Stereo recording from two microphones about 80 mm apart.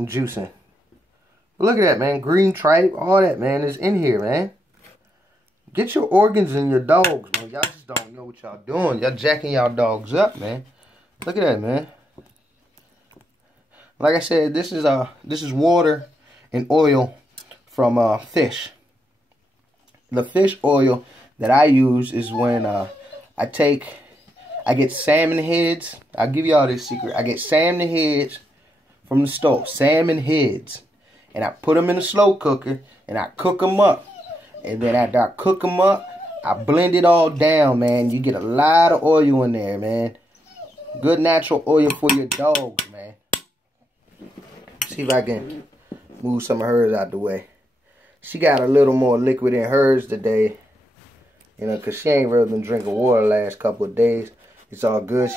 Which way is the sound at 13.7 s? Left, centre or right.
Centre.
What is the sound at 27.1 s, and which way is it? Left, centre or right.
Speech, centre.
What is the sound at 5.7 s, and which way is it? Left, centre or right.
Speech, right.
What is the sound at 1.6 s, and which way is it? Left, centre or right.
Speech, right.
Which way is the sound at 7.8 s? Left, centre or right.
Centre.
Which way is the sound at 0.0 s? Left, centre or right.
Right.